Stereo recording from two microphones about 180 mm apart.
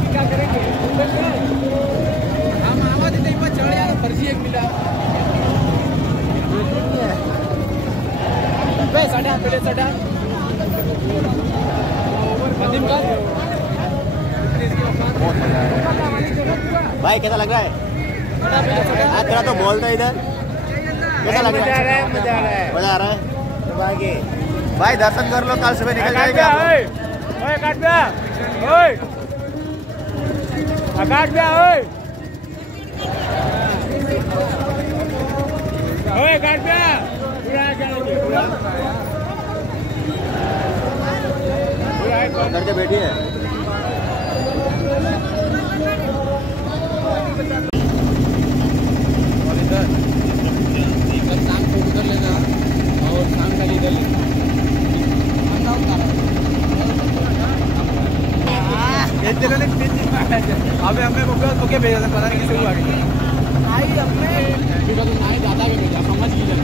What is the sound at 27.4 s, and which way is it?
Speech, 5° left (ahead or behind).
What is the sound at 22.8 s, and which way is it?
Speech, 25° left (ahead or behind).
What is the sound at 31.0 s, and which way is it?
Speech, 10° left (ahead or behind).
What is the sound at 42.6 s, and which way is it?
Speech, 15° left (ahead or behind).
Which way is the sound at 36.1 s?
45° left (ahead or behind).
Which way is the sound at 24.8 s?
Centre (ahead or behind).